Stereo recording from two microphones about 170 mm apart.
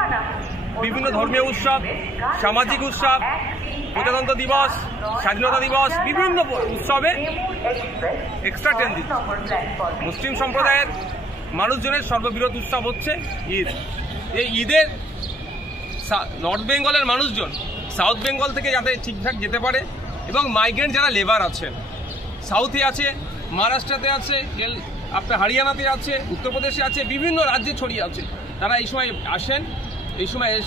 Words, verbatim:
বিভিন্ন ধর্মীয় উৎসব, সামাজিক উৎসব, প্রজাতন্ত্র দিবস, স্বাধীনতা দিবস, বিভিন্ন উৎসবে এক্সট্রা ট্রেন দিচ্ছে। মুসলিম সম্প্রদায়ের মানুষজনের সর্ববৃহৎ উৎসব হচ্ছে ঈদ। এই ঈদের নর্থ বেঙ্গলের মানুষজন সাউথ বেঙ্গল থেকে যাতে ঠিকঠাক যেতে পারে এবং মাইগ্রেন্ট যারা লেবার আছেন, সাউথে আছে, মহারাষ্ট্রতে আছে, আপনার হরিয়ানাতে আছে, উত্তরপ্রদেশে আছে, বিভিন্ন রাজ্যে ছড়িয়ে আছে, তারা এই সময় আসেন। এই সময়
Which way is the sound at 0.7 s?
10° left (ahead or behind).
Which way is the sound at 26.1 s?
35° left (ahead or behind).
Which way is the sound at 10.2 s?
10° left (ahead or behind).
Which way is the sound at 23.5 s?
35° left (ahead or behind).